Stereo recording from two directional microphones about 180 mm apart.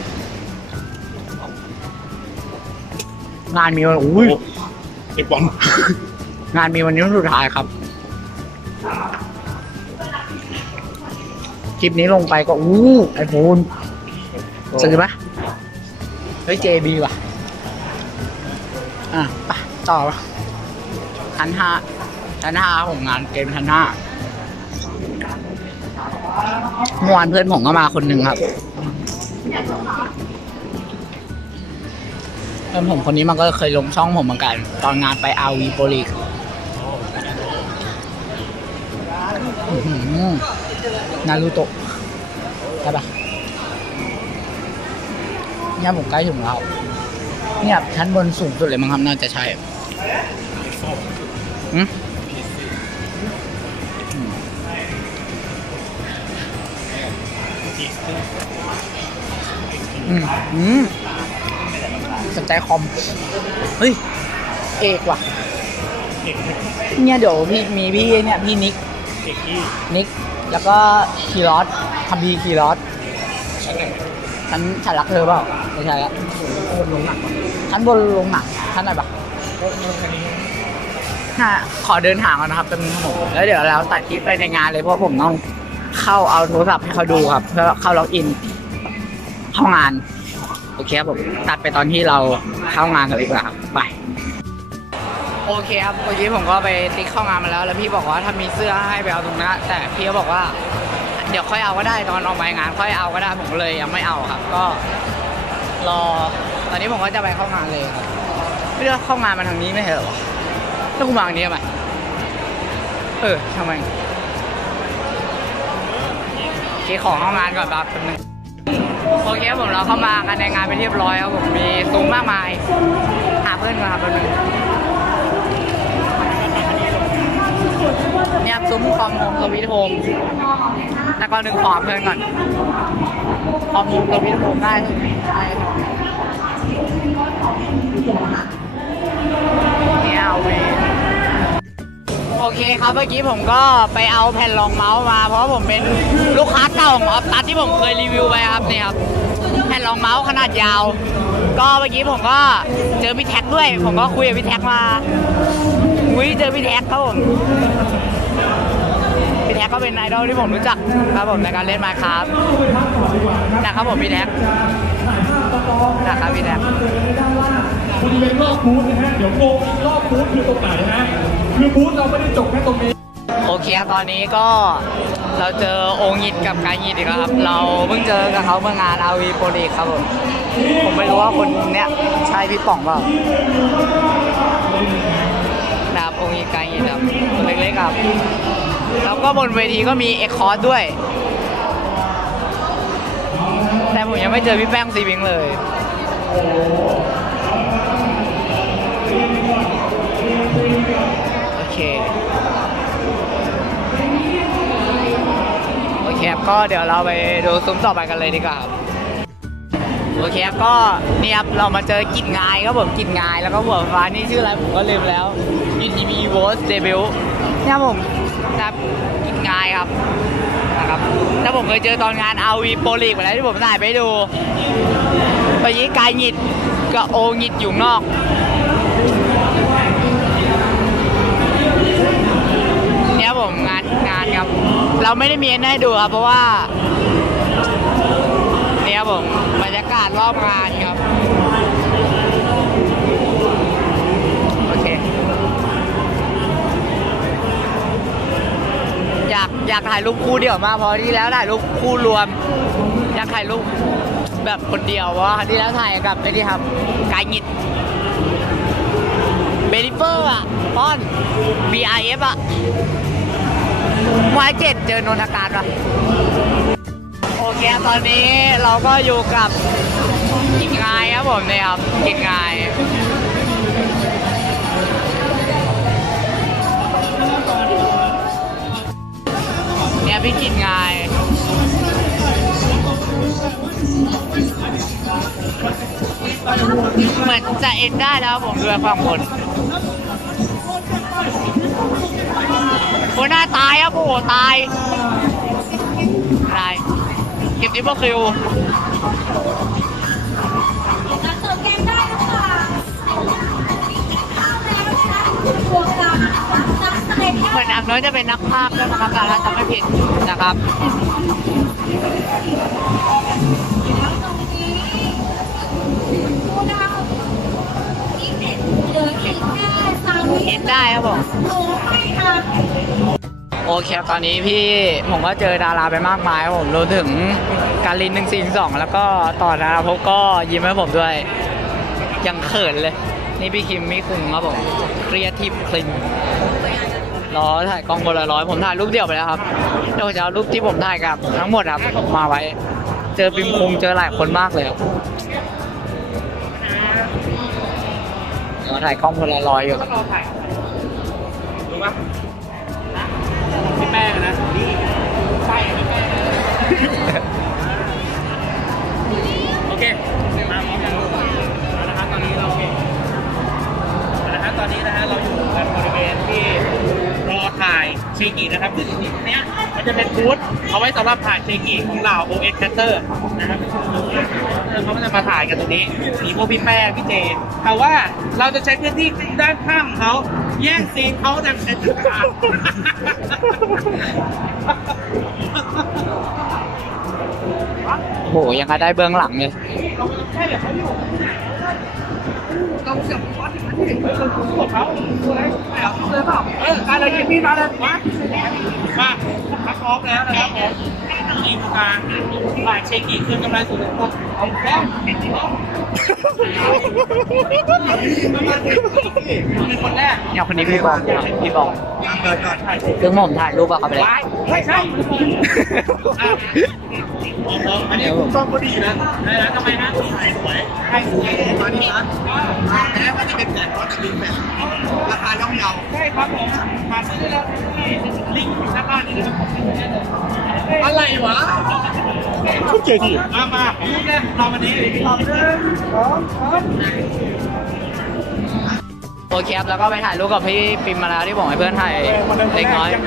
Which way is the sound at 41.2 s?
20° left (ahead or behind).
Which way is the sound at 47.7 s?
10° left (ahead or behind).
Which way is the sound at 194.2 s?
5° right (ahead or behind).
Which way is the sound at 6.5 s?
10° left (ahead or behind).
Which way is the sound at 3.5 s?
10° left (ahead or behind).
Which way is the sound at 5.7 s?
20° left (ahead or behind).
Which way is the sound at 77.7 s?
30° left (ahead or behind).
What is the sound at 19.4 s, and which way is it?
Music, 15° left (ahead or behind).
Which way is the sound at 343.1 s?
5° right (ahead or behind).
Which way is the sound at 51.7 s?
15° right (ahead or behind).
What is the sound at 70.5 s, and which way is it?
Speech, 20° left (ahead or behind).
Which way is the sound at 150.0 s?
Centre (ahead or behind).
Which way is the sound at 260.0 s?
30° right (ahead or behind).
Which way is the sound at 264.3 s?
15° right (ahead or behind).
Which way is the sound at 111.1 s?
5° left (ahead or behind).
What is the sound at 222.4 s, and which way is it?
Speech, 10° left (ahead or behind).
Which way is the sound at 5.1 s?
40° left (ahead or behind).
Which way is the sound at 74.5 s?
15° left (ahead or behind).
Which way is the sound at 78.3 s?
25° left (ahead or behind).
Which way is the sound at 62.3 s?
15° left (ahead or behind).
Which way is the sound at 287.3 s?
Centre (ahead or behind).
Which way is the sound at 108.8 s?
5° left (ahead or behind).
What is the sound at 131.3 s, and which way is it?
Speech, 10° left (ahead or behind).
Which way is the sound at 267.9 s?
15° left (ahead or behind).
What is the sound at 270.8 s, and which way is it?
Speech, 5° right (ahead or behind).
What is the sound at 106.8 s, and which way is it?
Speech, 5° right (ahead or behind).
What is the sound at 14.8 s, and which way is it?
Speech, 15° left (ahead or behind).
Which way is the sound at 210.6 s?
10° left (ahead or behind).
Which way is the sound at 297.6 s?
Centre (ahead or behind).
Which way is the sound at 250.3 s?
10° right (ahead or behind).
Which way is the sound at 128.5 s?
15° left (ahead or behind).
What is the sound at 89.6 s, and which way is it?
Speech, 5° left (ahead or behind).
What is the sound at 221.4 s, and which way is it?
Speech, centre (ahead or behind).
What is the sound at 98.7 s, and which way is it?
Speech, centre (ahead or behind).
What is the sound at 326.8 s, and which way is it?
Speech, 5° right (ahead or behind).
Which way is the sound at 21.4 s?
10° left (ahead or behind).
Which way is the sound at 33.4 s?
10° left (ahead or behind).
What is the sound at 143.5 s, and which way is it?
Speech, 10° left (ahead or behind).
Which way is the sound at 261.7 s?
10° right (ahead or behind).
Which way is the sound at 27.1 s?
15° left (ahead or behind).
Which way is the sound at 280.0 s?
5° right (ahead or behind).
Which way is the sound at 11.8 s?
10° left (ahead or behind).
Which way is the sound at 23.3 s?
5° left (ahead or behind).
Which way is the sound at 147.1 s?
5° left (ahead or behind).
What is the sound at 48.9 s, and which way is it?
Speech, centre (ahead or behind).